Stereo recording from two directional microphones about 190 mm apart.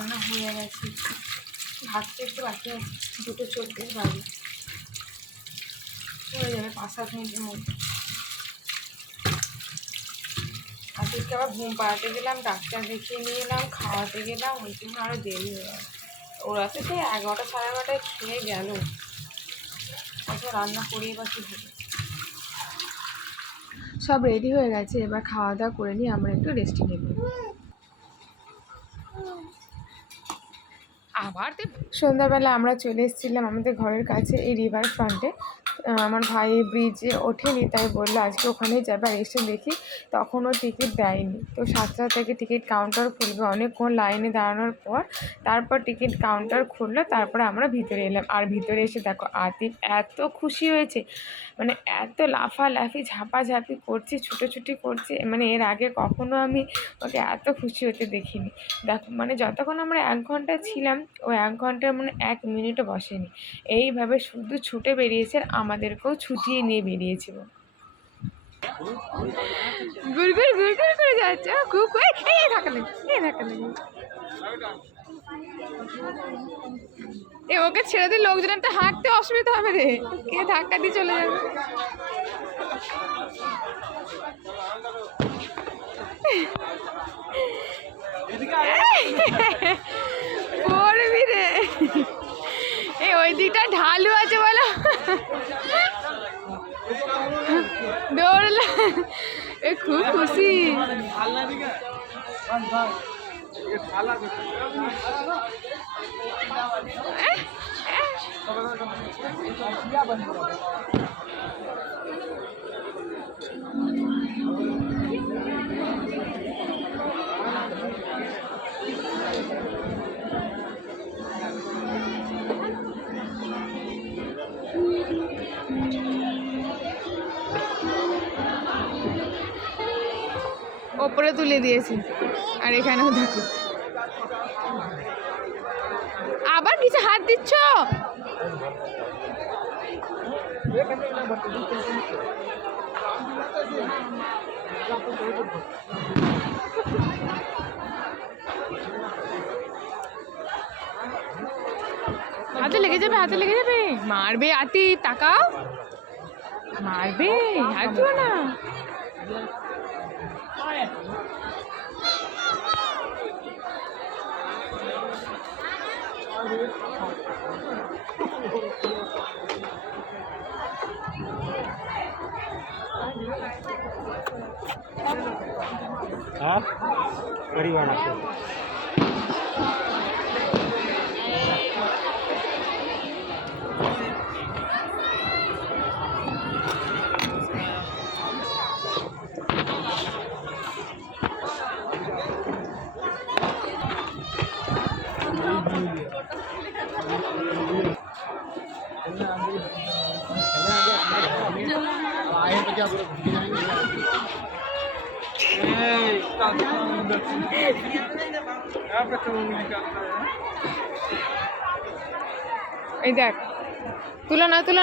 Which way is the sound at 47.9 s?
15° left (ahead or behind).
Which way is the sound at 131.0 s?
10° right (ahead or behind).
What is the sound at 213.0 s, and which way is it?
Speech, 15° right (ahead or behind).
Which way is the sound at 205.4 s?
10° right (ahead or behind).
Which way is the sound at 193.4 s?
65° right (ahead or behind).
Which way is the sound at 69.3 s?
20° right (ahead or behind).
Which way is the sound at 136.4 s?
15° right (ahead or behind).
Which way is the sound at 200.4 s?
10° right (ahead or behind).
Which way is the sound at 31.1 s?
Centre (ahead or behind).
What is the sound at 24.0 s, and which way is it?
A woman's voice, 25° left (ahead or behind).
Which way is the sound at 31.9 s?
25° left (ahead or behind).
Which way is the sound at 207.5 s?
15° right (ahead or behind).